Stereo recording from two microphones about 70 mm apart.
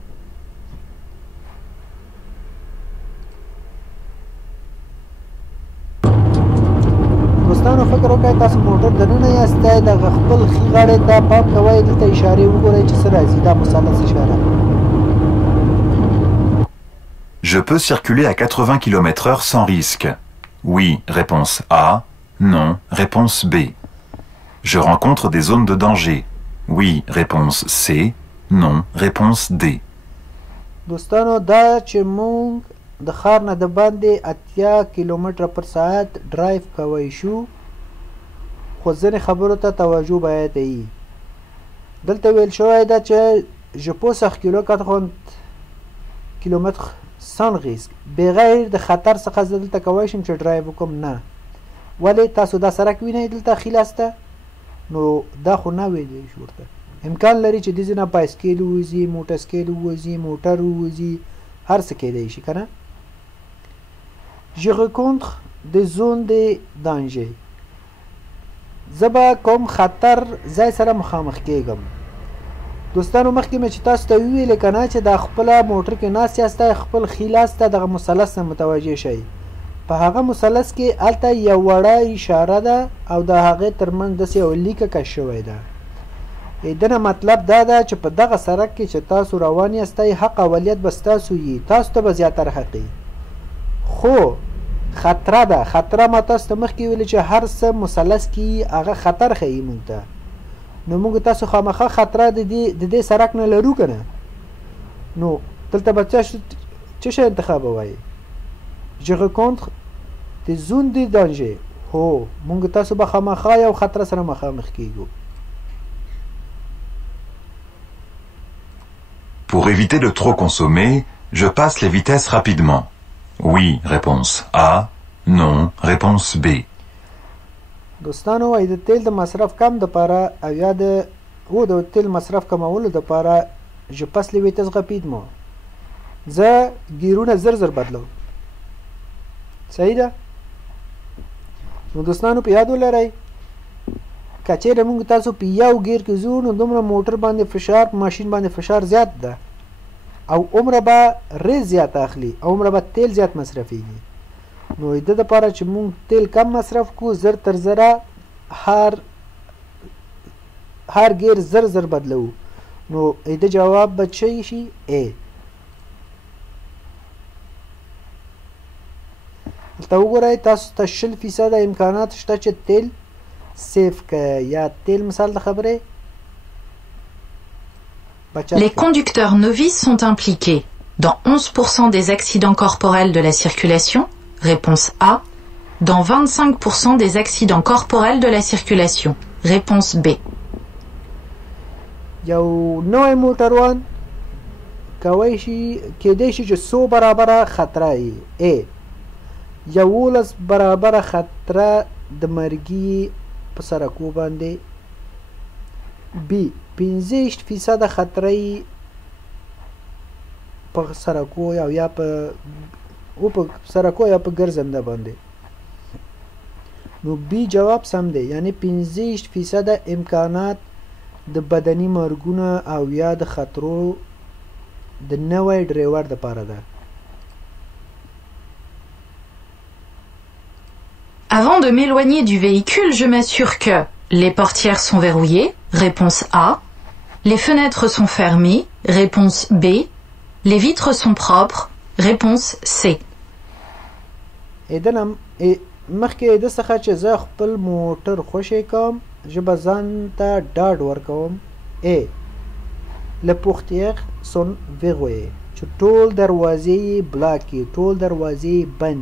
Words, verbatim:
دوستانو فکر وکړئ تاسو موټر دننه یاستئ دغه خپل ښي غاړې ته پام کوئ دلته اشارې وګورئ چې څه راځي دا مثلث اشاره. Je peux circuler à quatre-vingts kilomètres heure sans risque. Oui, réponse A. Non, réponse B. Je rencontre des zones de danger. Oui, réponse C. Non, réponse D. دوستانو دا چې مونږ د ښار نه د باندې اتیا کیلومتره پر ساعت ډرایو کوی شو خو ځینې خبرو ته توجه باید وي. دلته ویل شوی ده چې je peux circuler quatre-vingts kilomètres sans risque بغیر د خطر څخه زه دلته کولی شم چې ډرایو وکړم. نه ولې تاسو دا سړک وینئ دلته ښي لاس ته نو دا خو نه ویلی شو ورته امکان لري چې دې ځای نه بایسکل ووځي موټرسکل ووځي موټر ووځي هر څه کیدی شي که نه. Je rencontre des zones de danger زه به کوم خطر ځای سره مخامخ کیږم. دوستانو مخکې مې چې تاسو ته وویلې که نه چې دا خپله موټر کې ناست یاستئ خپل ښي لاس ته دغه مثلث ته متوجه شئ. په هغه مثلث کې هلته یو وړه اشاره ده او د هغې تر منځ داسې یو لیکه کش شوی ده. دنه مطلب دا ده چې په دغه سړک کې چې تاسو روان یاستئ حق اولیت به ستاسو وي تاسو ته به زیاتره حق وي خو خطره ده. خطره ما تاسو ته مخکې ویلې چې هر څه مثلث کې هغه خطر ښیي مونږ ته نو مونږ تاسو خامخا خطره د دې سړک نه لرو که نه نو دلته به څه شی انتخاب ووایي. Je rencontre des zones de danger هو مونږ تاسو به خامخا یو خطر سره مخامخ کیږو. Pour éviter de trop consommer, je passe les vitesses rapidement. Oui, réponse A. Non, réponse B. دوستانو وایي د تیل د مصرف کم دپاره او یا د و د تیل مصرف کمولو دپاره je passe les vitesses rapidement زه ګیرونه زر زر بدلوم. صحیح ده. نو دوستانو په یاد ولرئ که چیرې موږ تاسو په یو ګیر کې ځو نو دومره موټر باندې فشار په ماشین باندې فشار زیات ده او عمره به ریس زیات اخلي او عمره به تیل زیات مصرفیږي. نو د دې لپاره چې موږ تیل کم مصرف کو زر تر زره هر هر ګیر زر زر بدلو نو د جواب به څه شي A. دلته وګورئ تاسو ته شل فیصده امکانات شته چې تیل سیف که یا تیل مثال د خبرې. Les conducteurs novices sont impliqués dans onze pour cent des accidents corporels de la circulation, réponse A, dans vingt-cinq pour cent des accidents corporels de la circulation, réponse B. یو نوی موټروان کولی شي کیدی شي چې څو برابره خطره یي. A یولس برابره خطره د مرګي په سړکو باندې. B پنځه فیصده خطره په سړکو یا یا په او په سړکو یا په ګرځنده باندې. نو B جواب سم دی یعنی پنځه فیصده امکانات د بدني مرګونه او یا د خطرو د نوی ډریور دپاره ده. Avant de m'éloigner du véhicule, je m'assure que les portières sont verrouillées, réponse A, les fenêtres sont fermées, réponse B, les vitres sont propres, réponse C. اذن مخکې د څخه چې زه خپل موټر خوشی کوم زه به ځان ته ډاډ ورکوم. A les portières sont verrouillées چې ټول دروازې بلاک ټول دروازې بند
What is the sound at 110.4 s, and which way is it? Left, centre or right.
Speech, centre.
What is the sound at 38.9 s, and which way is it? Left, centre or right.
Speech, centre.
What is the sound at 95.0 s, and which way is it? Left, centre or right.
Speech, right.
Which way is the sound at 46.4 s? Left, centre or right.
Centre.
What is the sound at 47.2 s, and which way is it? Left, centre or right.
Speech, centre.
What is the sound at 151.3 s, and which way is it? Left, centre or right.
Speech, centre.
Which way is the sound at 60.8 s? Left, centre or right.
Centre.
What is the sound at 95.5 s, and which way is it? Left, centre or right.
Speech, centre.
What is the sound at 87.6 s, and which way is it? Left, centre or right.
Speech, centre.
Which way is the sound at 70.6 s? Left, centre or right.
Centre.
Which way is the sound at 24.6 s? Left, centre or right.
Centre.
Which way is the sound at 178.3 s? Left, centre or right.
Centre.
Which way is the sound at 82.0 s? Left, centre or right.
Centre.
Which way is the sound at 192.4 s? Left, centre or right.
Right.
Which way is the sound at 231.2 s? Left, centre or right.
Centre.